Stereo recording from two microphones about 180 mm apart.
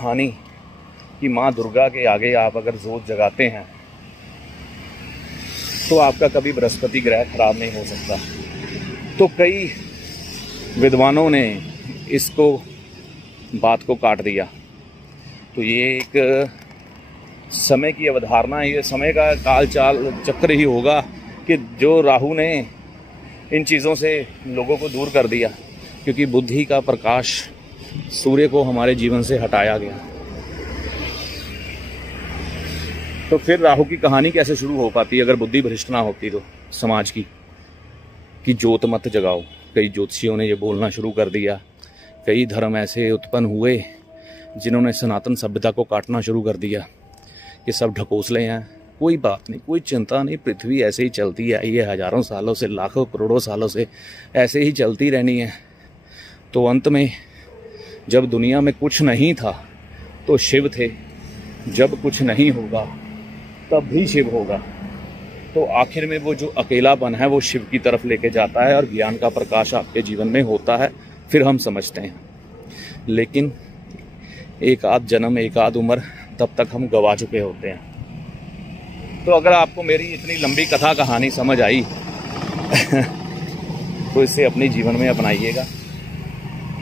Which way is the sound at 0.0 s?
10° left (ahead or behind).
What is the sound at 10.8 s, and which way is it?
Speech, 15° left (ahead or behind).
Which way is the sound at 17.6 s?
10° left (ahead or behind).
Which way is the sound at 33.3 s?
5° right (ahead or behind).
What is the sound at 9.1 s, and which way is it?
Speech, 10° left (ahead or behind).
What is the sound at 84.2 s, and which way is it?
Speech, 10° left (ahead or behind).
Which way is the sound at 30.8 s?
25° left (ahead or behind).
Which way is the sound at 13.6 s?
10° left (ahead or behind).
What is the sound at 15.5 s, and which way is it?
Speech, 10° left (ahead or behind).